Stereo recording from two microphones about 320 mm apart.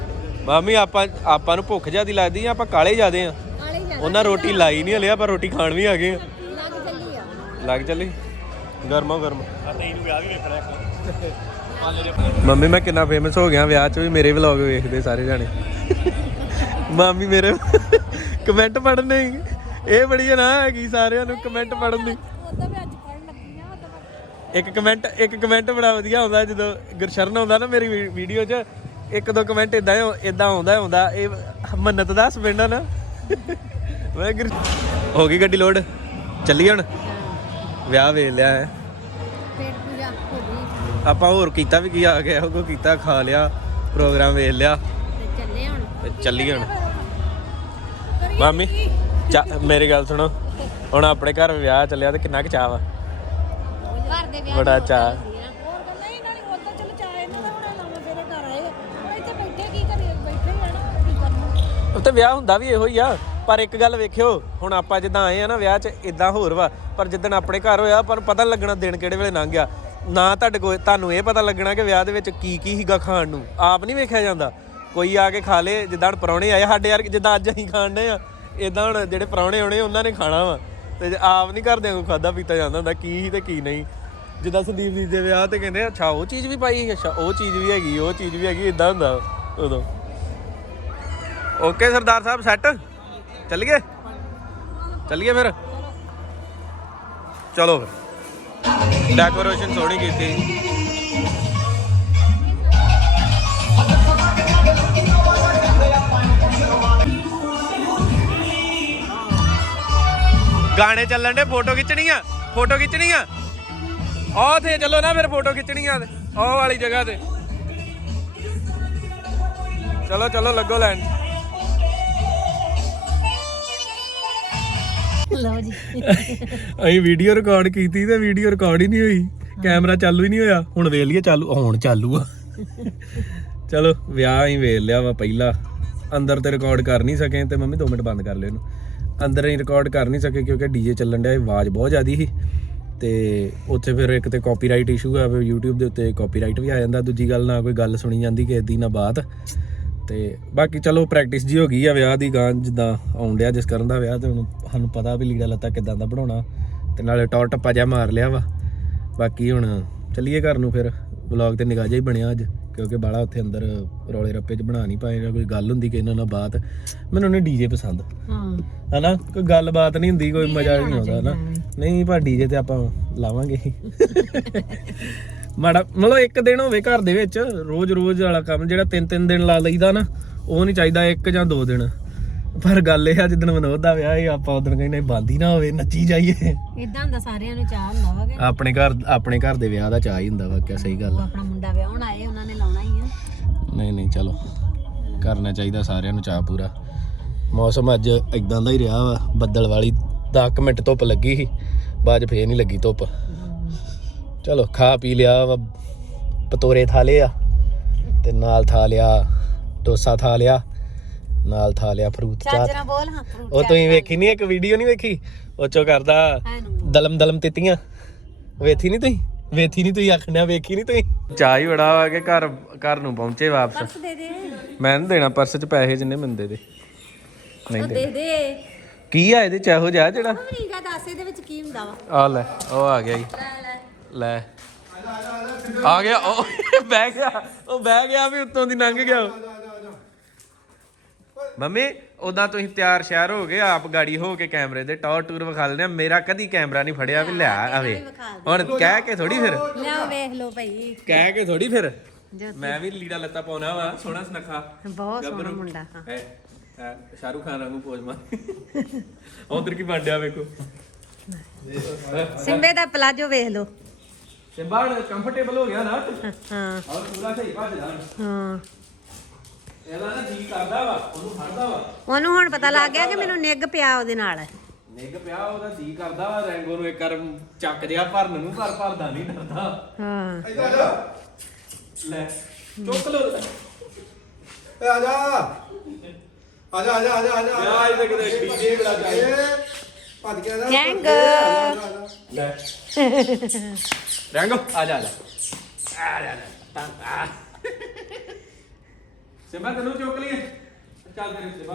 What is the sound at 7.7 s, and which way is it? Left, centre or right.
Speech, centre.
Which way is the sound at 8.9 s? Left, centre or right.
Centre.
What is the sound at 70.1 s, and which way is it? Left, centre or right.
Speech, centre.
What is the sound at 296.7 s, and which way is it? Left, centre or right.
Chuckle, centre.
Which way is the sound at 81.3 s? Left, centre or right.
Centre.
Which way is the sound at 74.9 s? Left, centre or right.
Centre.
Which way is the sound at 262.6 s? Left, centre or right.
Centre.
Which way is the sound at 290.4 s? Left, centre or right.
Centre.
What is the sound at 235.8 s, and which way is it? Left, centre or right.
A man's voice, centre.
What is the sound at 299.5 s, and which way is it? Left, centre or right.
Speech, centre.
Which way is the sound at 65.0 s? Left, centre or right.
Left.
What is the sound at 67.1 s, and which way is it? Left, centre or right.
Speech, left.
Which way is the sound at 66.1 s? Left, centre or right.
Centre.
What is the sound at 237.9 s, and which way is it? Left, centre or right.
A man's voice, centre.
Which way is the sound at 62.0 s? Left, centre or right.
Centre.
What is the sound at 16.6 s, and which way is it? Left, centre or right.
Speech, centre.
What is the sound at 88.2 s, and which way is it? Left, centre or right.
Speech, left.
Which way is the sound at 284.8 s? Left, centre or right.
Centre.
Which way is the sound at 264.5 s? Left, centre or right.
Centre.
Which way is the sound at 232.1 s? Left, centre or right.
Centre.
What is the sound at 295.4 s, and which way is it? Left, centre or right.
Music, centre.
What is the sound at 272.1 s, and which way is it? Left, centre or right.
A woman's voice, centre.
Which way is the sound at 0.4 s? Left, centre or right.
Centre.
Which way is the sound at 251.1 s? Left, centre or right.
Right.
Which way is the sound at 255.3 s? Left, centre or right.
Centre.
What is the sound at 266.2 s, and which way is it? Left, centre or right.
A man's voice, centre.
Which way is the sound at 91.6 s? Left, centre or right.
Centre.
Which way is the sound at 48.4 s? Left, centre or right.
Centre.